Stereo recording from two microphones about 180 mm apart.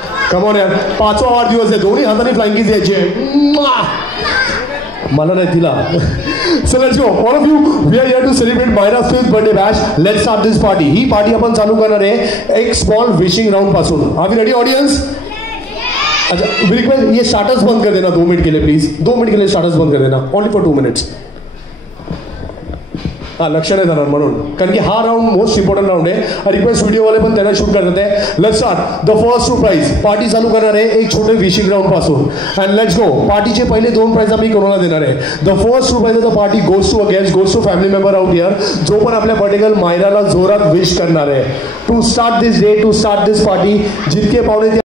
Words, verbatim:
Come on यार, पाचवा वाढदिवस आहे, दोन्ही हाताने फ्लाइंग द्यायचे. मला नाही दिला. So let's go. All of you, we are here to celebrate Myra's fifth birthday bash. Let's start this party. He party आपण चालू करणार आहे एक small wishing round पासून. Are we ready, audience? अच्छा, we request ये starters बंद कर देना दो मिनट के लिए please. दो मिनट के लिए starters बंद कर देना. Only for two minutes. हाँ लक्ष्य नाही जाणार म्हणून, कारण की हा राउंड मोस्ट इम्पॉर्टंट राउंड आहे. रिक्वेस्ट व्हिडिओ वाले पण त्यांना शूट करतात आहे. Let's start the first to prize. Party चालू करणार आहे एक छोटे विशिंग राउंड पासून. And let's go. पार्टीचे पहिले दोन प्राइज आम्ही कोणाला देणार आहे. The first to prize of the party goes to a guest, goes to family member out here, जो पण आपल्या बर्थडे गर्ल मायराला जोरात विश करणार आहे. To start this day, to start this party. जितके पाहुणे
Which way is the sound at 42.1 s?
20° left (ahead or behind).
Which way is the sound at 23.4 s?
25° left (ahead or behind).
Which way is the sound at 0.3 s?
25° left (ahead or behind).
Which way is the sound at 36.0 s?
30° left (ahead or behind).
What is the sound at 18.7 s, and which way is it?
A man's voice, 90° left.